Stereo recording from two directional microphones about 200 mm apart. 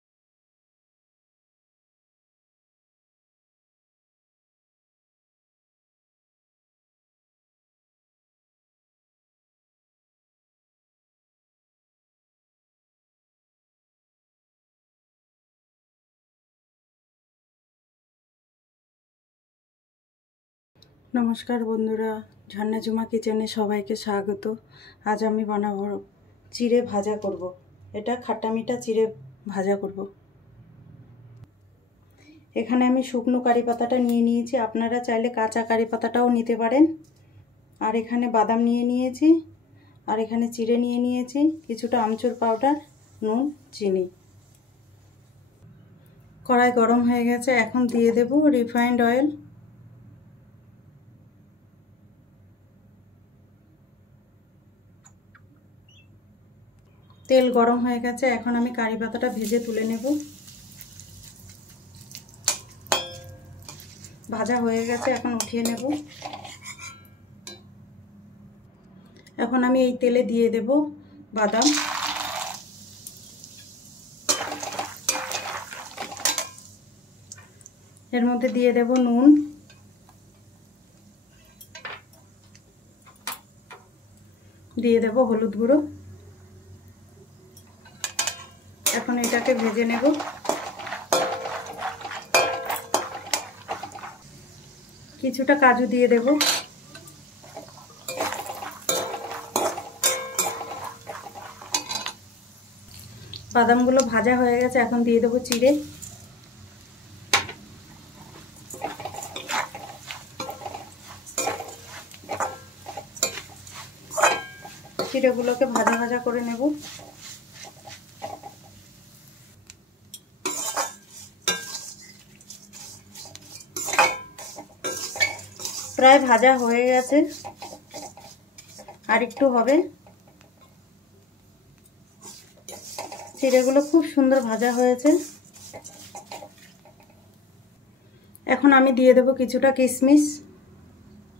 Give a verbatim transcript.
नमस्कार बंधुरा, झर्ना झुमा किचेने सबाइके स्वागत। आज आमी बानाबो चिड़े भाजा करब। एटा खाट्टा मीठा चिड़े भाजा करब। एखाने आमी शुकनो कड़ी पाताटा निये नियेछि, आपनारा चाइले काँचा कड़ी पाताटाओ निते पारेन। आर एखाने बादाम निये नियेछि, आर एखाने चिड़े निये नियेछि, किछुटा आमचूर पाउडार, नुन, चीनी। कड़ाई गरम हये गेछे, एखन दिये देब रिफाइंड अएल। तेल गरम हो गेছে, এখন আমি কারি পাতাটা ভেজে তুলে নেব। ভাজা হয়ে গেছে, এখন উঠিয়ে নেব। এখন আমি এই তেলে দিয়ে দেব বাদাম, এর মধ্যে দিয়ে দেব নুন, দিয়ে দেব হলুদ গুঁড়ো। এখন এটাকে ভেজে নেব। কিছুটা কাজু দিয়ে দেব, বাদামগুলো ভাজা হয়ে গেছে, এখন দিয়ে দেব চিড়ে। চিড়েগুলোকে ভাজা ভাজা করে নেব। প্রায় ভাজা হয়ে গেছে, আর একটু হবে। চিড়েগুলো খুব সুন্দর ভাজা হয়েছে। এখন আমি দিয়ে দেব কিছুটা কিশমিশ।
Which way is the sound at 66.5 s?
10° right (ahead or behind).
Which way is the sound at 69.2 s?
50° left (ahead or behind).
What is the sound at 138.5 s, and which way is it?
A woman's voice, 55° left (ahead or behind).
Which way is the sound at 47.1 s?
50° left (ahead or behind).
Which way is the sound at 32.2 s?
50° left (ahead or behind).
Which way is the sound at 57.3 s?
50° left (ahead or behind).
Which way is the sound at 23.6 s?
50° left (ahead or behind).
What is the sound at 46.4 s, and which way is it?
Speech, 50° left (ahead or behind).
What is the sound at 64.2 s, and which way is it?
A woman's voice, 50° left (ahead or behind).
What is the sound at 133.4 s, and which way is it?
A woman's voice, 45° left (ahead or behind).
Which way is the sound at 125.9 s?
40° left (ahead or behind).